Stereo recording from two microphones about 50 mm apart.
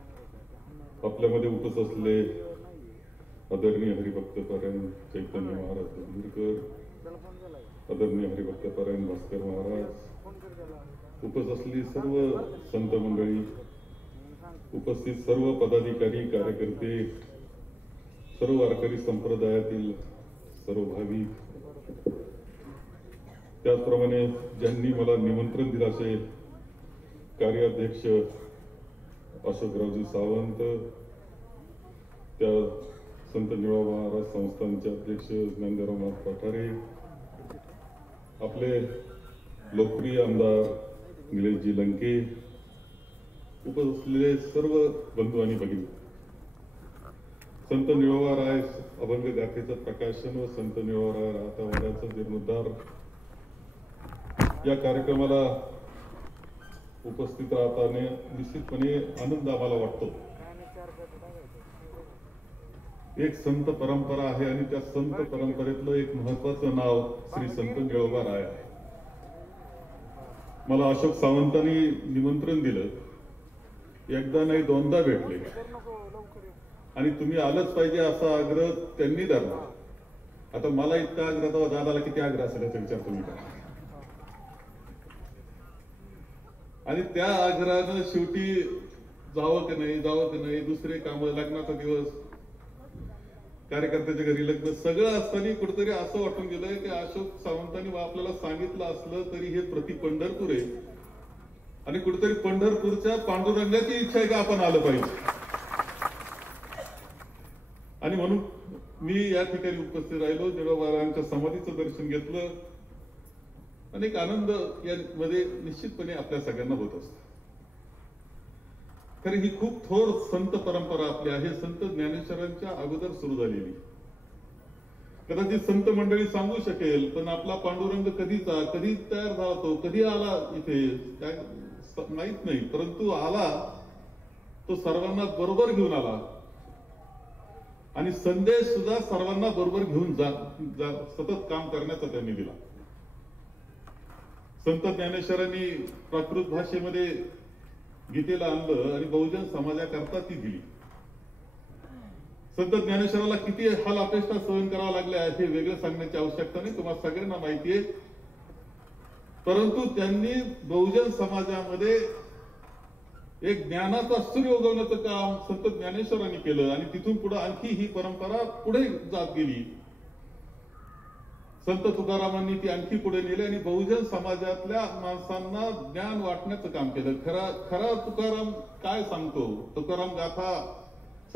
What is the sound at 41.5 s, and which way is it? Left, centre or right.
A man's voice, right.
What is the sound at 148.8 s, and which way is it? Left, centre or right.
Speech, right.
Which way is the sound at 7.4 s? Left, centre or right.
Centre.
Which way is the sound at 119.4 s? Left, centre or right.
Right.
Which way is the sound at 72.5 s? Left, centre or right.
Right.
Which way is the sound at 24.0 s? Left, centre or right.
Centre.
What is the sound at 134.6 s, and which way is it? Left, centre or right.
A woman's voice, centre.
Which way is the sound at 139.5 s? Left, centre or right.
Right.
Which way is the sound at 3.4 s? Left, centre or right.
Centre.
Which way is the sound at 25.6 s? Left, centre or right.
Right.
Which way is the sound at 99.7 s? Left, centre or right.
Centre.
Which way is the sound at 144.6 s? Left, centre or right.
Centre.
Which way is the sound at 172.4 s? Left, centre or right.
Centre.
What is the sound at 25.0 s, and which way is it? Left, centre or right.
A man's voice, centre.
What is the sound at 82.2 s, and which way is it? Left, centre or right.
A man's voice, centre.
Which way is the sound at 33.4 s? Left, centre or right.
Centre.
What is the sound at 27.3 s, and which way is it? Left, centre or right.
A man's voice, centre.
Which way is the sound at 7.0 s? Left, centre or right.
Right.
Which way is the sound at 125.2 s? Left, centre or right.
Centre.